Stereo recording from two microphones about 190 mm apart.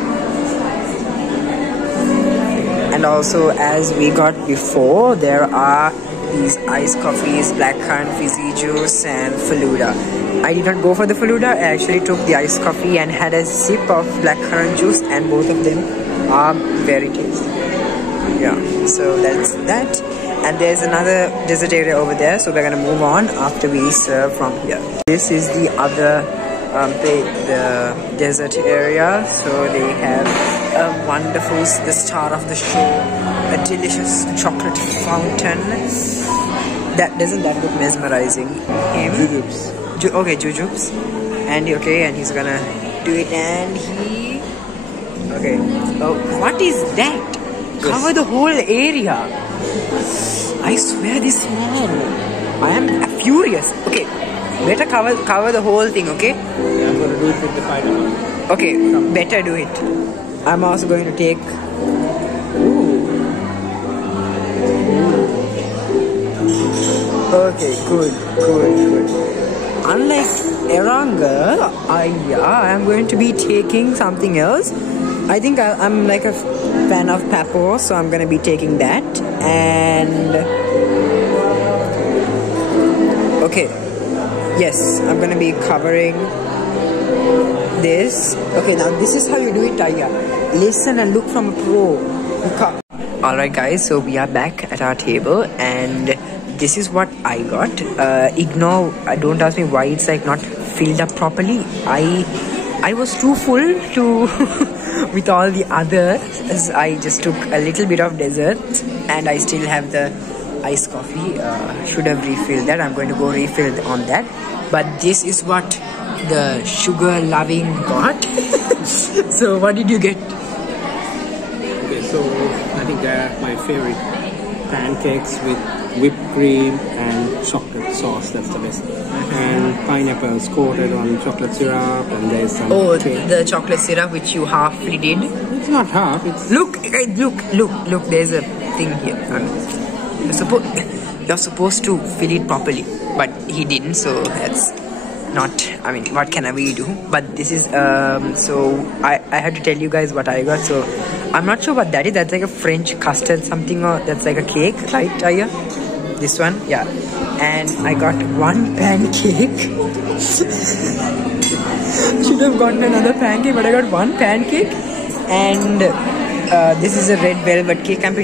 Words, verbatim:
And also, as we got before, there are these iced coffees, blackcurrant fizzy juice and Faluda. I did not go for the Faluda. I actually took the iced coffee and had a sip of blackcurrant juice, and both of them are very tasty. Yeah, so that's that. And there's another dessert area over there, so we're gonna move on after we serve from here. This is the other um, the, the dessert area. So they have a wonderful, the star of the show, a delicious chocolate fountain. That doesn't that look mesmerizing? Him? Jujubes. Ju okay, Jujubes. And okay, and he's gonna do it, and he. Okay. Oh, what is that? Yes. Cover the whole area. I swear, this man. I am furious. Okay, better cover cover the whole thing. Okay. Yeah, I'm gonna do it with the pineapple. Okay, Come. better do it. I'm also going to take. Ooh. Okay, good, good, good. Unlike Eranga, I yeah, I'm going to be taking something else. I think I, I'm like a fan of Papo, so I'm gonna be taking that. And okay, yes, I'm gonna be covering this. Okay, now this is how you do it, Taya. Listen and look from a pro. Alright guys, so we are back at our table, and this is what I got. Uh, ignore, uh, don't ask me why it's like not filled up properly. I I was too full to with all the others. I just took a little bit of dessert, and I still have the iced coffee. Uh, should have refilled that. I'm going to go refill on that. But this is what the sugar loving got. So what did you get? Okay, so I think they're my favorite pancakes with whipped cream and chocolate sauce. That's the best. And pineapples coated on chocolate syrup, and there's some. Oh, cream. The chocolate syrup which you halfly did. It's not half. It's look, look, look, look. There's a thing here. You're supposed you're supposed to fill it properly, but he didn't. So that's not. I mean, what can we do? But this is um. So I I had to tell you guys what I got. So I'm not sure what that is. That's like a French custard something, or that's like a cake, right, Aya? This one, yeah. And I got one pancake. Should have gotten another pancake, but I got one pancake. And uh, this is a red velvet cake. I'm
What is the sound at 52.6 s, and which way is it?
Speech, 25° right (ahead or behind).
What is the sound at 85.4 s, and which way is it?
Speech, 45° left (ahead or behind).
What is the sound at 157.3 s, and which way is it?
Speech, 10° right (ahead or behind).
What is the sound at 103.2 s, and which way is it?
Speech, 15° right (ahead or behind).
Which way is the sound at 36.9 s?
15° right (ahead or behind).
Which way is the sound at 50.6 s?
Centre (ahead or behind).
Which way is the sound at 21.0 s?
Centre (ahead or behind).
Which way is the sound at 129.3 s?
30° right (ahead or behind).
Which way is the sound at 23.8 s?
10° right (ahead or behind).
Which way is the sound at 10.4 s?
15° right (ahead or behind).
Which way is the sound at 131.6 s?
25° right (ahead or behind).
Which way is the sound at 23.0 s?
25° right (ahead or behind).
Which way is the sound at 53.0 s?
10° right (ahead or behind).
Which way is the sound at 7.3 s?
5° right (ahead or behind).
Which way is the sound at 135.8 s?
25° right (ahead or behind).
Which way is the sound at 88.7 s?
20° left (ahead or behind).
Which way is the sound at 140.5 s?
10° right (ahead or behind).